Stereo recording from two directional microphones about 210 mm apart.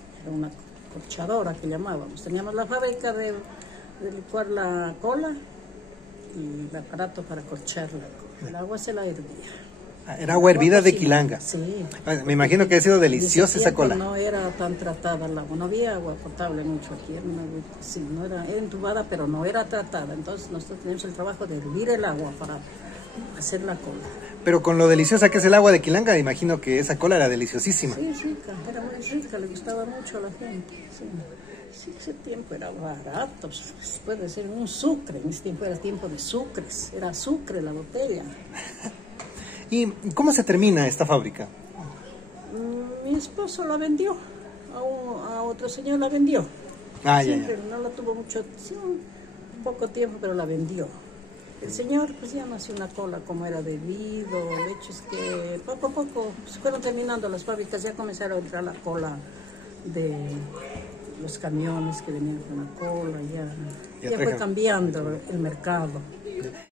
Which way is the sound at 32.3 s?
20° right (ahead or behind).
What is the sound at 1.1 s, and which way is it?
Speech, 20° right (ahead or behind).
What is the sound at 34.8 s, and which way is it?
A woman's voice, 25° right (ahead or behind).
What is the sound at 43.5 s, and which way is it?
A woman's voice, 20° right (ahead or behind).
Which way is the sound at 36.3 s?
20° right (ahead or behind).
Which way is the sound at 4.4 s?
20° right (ahead or behind).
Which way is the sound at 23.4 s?
10° right (ahead or behind).